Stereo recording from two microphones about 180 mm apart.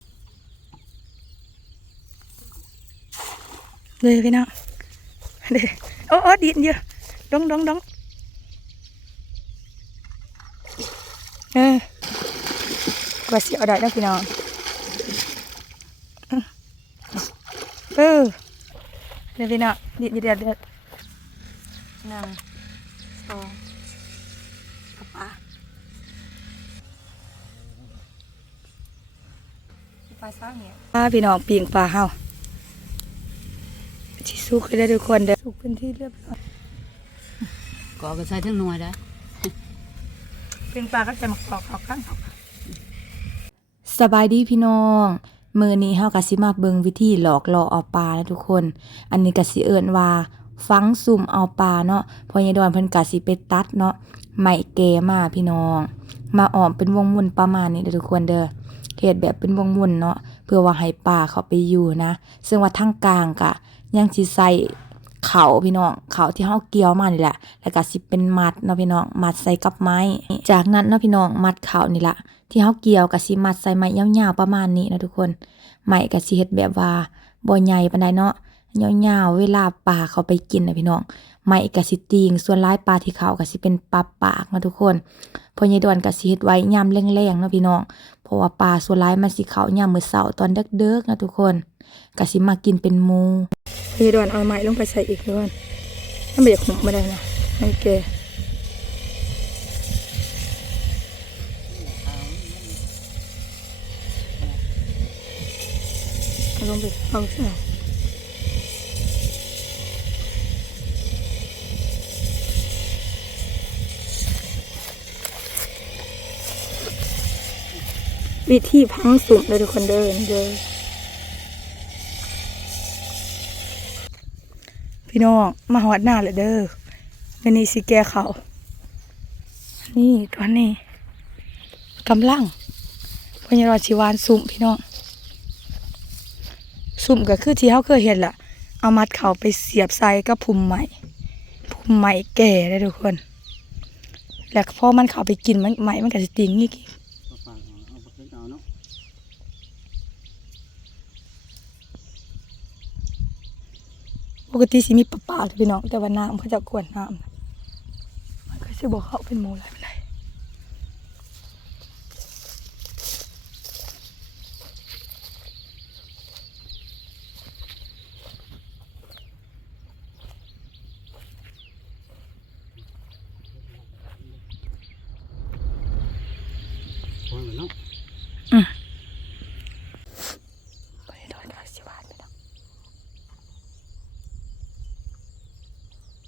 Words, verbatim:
เลยพี่น้องเด้โอ้โอ้ดินเยอะดองดองดองเออกว่าเสียเอาได้นะพี่น้องเออเดี๋ยวพี่น้องดินเดือดเดือดหนึ่งสองกับปลาปลาซ้างเนี่ยปลาพี่น้องปีงปลาเฮาชิซุกได้ทุกคนเด้อสุกเป็นที่เรียบร้อยก็กระใส่ทั้งหน่วยได้เป็นปลาก็จะมาขอกขอกข้างสบายดีพี่น้องมือนี้เฮากะสิมาเบิ่งวิธีหลอกล่อเอาปลาแล้วทุกคนอันนี้กะสิเอิ้นว่าฟังซุ่มเอาปลาเนาะพอยายดอนเพิ่นกะสิไปตัดเนาะไม้แก่มาพี่น้องมาอ้อมเป็นวงมุนประมาณนี้เด้อทุกคนเด้อเฮ็ดแบบเป็นวงมุนเนาะเพื่อว่าให้ปลาเข้าไปอยู่นะซึ่งว่าทางกลางกะยังสิใส่เขาพี่น้องเขาที่เฮาเกี่ยวมานี่แหละแล้วก็สิเป็นมัดเนาะพี่น้องมัดใส่กับไม้จากนั้นเนาะพี่น้องมัดเขานี่ล่ะที่เฮาเกี่ยวก็สิมัดใส่ไม้ยาวๆประมาณนี้นะทุกคนไม้ก็สิเฮ็ดแบบว่าบ่ใหญ่ปานใดเนาะยาวๆเวลาปลาเขาไปกินนะพี่น้องไม้ก็สิติงส่วนหลายปลาที่เขาก็สิเป็นปลาปากนะทุกคนพอยายดอนก็สิเฮ็ดไว้ยามแรงๆเนาะพี่น้องเพราะว่าปลาส่วนหลายมันสิเข้ายามมื้อเช้าตอนดึกๆนะทุกคนก็สิมากินเป็นหมู่พอยายดอนเอาไม้ลงไปใส่อีกทุกคนมันบ่อยากหุบบ่ได้นะมันแก่เอาลงไปเอาใส่วิธีพังสุ่มเลยทุกคนเดินเดินพี่น้องมาหอดหน้าเลยเด้อวันนี้สิแกเขานี่ตอนนี้กำลังพญารอชิวานสุ่มพี่น้องสุ่มก็คือที่เขาเคยเห็นแหละเอามัดเขาไปเสียบใส่กับพุ่มใหม่พุ่มใหม่แก่เลยทุกคนแล้วพอมันเขาไปกินมันใหม่มันก็จะติงงี้ปกติสิมีปลาปลาพี่น้องแต่ว่าน้ำเขาจะกวนน้ำมันก็จะบอกเขาเป็นโมอะไรเป็นไรอืม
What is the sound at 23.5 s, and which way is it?
Stir, 65° right (ahead or behind).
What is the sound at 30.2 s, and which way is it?
Speech, 10° left (ahead or behind).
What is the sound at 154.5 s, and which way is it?
Speech, 20° left (ahead or behind).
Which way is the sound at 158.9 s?
5° left (ahead or behind).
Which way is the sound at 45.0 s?
10° right (ahead or behind).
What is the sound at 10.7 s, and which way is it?
Splash, 30° left (ahead or behind).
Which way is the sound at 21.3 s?
65° right (ahead or behind).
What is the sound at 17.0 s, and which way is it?
Splash, 30° left (ahead or behind).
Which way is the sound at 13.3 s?
15° left (ahead or behind).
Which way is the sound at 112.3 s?
35° left (ahead or behind).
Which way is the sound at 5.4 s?
15° left (ahead or behind).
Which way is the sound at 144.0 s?
10° left (ahead or behind).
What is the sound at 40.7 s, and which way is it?
Speech, 5° left (ahead or behind).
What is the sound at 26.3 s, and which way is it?
Vehicle, 65° right (ahead or behind).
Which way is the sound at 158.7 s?
30° left (ahead or behind).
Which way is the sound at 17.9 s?
15° left (ahead or behind).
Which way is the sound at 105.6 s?
35° left (ahead or behind).